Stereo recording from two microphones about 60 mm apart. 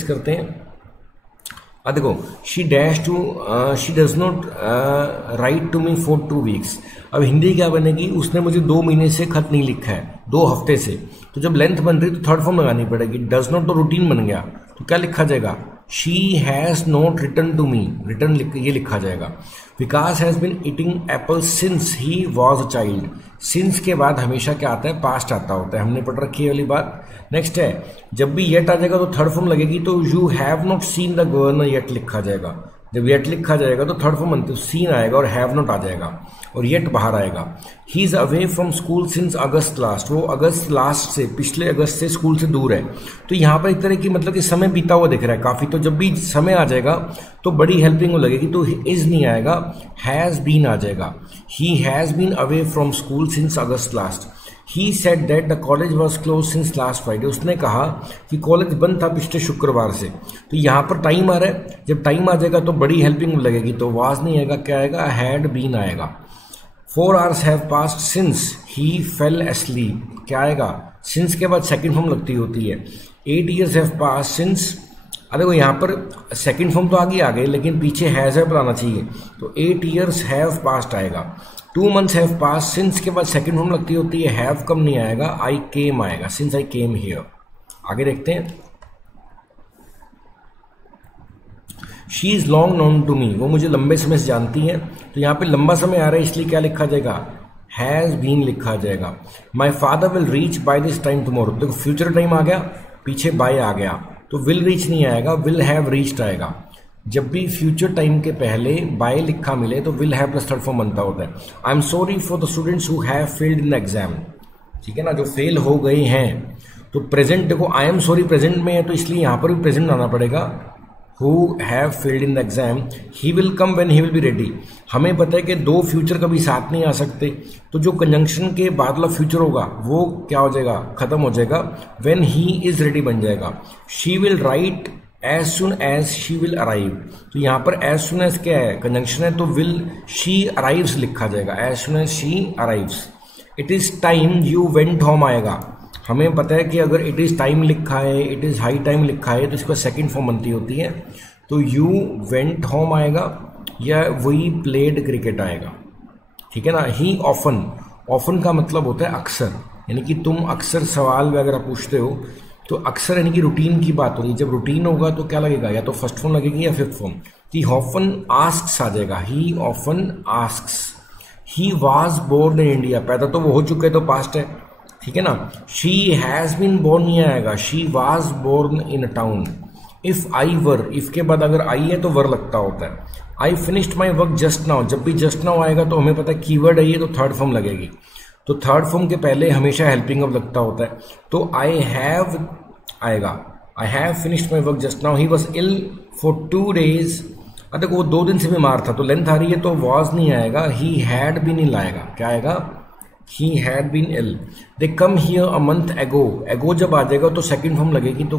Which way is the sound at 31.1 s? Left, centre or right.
Centre.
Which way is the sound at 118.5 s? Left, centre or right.
Centre.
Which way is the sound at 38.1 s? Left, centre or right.
Centre.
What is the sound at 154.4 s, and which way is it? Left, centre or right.
Speech, centre.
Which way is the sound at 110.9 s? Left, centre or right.
Left.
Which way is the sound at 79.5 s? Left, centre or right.
Left.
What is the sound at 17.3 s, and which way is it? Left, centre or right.
Speech, centre.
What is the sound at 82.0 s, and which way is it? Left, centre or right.
Speech, centre.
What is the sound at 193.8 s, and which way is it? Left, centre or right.
Speech, centre.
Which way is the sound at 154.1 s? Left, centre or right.
Centre.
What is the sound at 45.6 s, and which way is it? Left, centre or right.
Speech, centre.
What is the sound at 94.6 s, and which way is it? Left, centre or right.
A man's voice, left.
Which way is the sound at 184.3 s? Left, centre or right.
Centre.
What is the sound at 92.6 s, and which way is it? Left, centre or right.
A man's voice, left.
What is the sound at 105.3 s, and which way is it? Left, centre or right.
Speech, centre.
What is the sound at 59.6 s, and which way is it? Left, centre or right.
Speech, centre.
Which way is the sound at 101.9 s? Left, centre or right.
Centre.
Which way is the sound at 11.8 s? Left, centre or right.
Centre.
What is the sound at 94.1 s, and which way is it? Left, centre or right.
Speech, left.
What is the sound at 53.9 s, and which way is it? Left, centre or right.
A man's voice, left.